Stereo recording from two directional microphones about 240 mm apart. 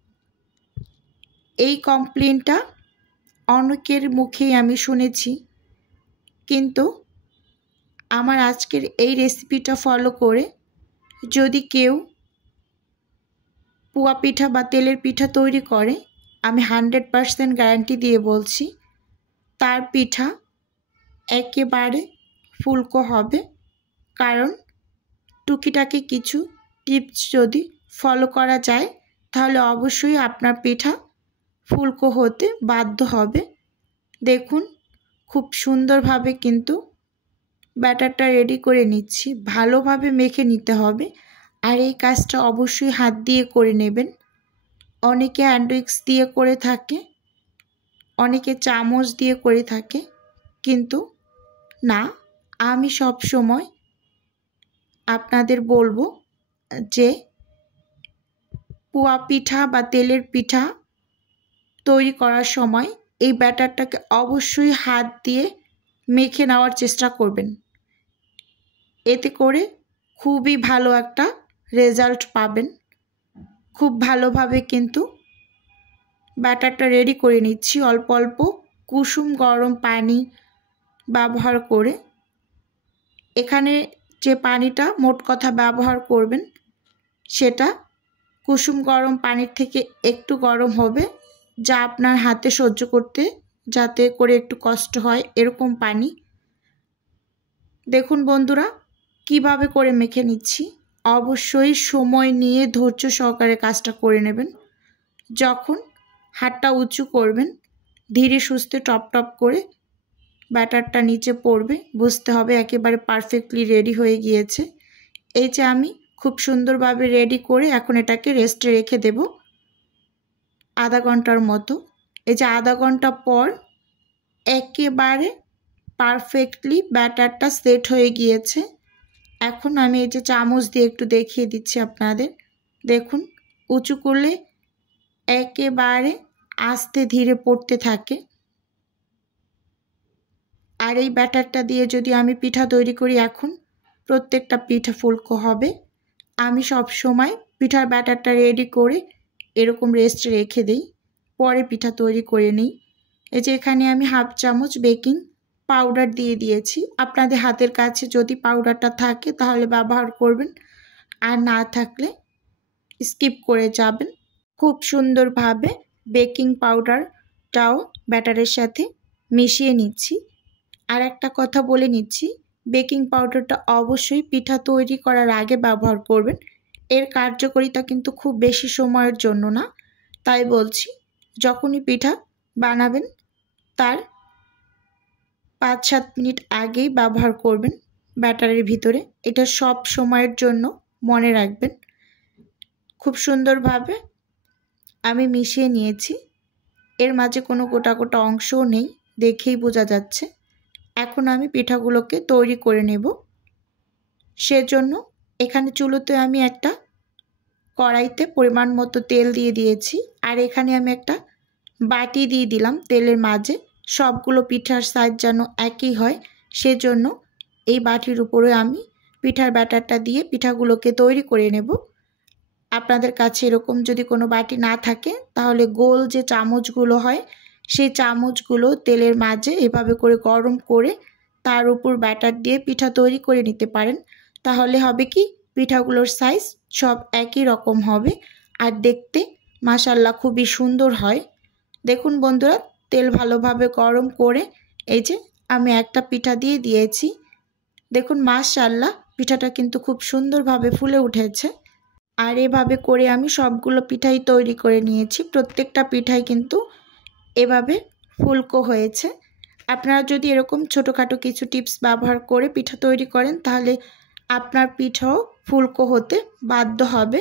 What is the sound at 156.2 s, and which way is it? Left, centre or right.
Speech, right.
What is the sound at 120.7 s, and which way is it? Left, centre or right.
Speech, right.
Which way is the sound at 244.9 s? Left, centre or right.
Right.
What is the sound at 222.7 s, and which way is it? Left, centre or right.
Speech, right.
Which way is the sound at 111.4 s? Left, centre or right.
Right.